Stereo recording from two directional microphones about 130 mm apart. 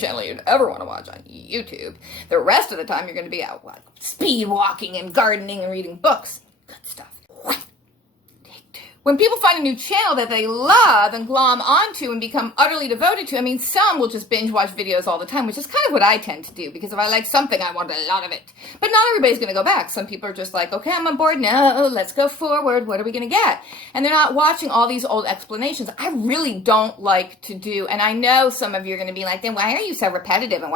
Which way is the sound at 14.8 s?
10° left (ahead or behind).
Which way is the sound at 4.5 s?
35° right (ahead or behind).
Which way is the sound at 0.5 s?
10° left (ahead or behind).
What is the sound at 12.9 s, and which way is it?
A woman's voice, 35° right (ahead or behind).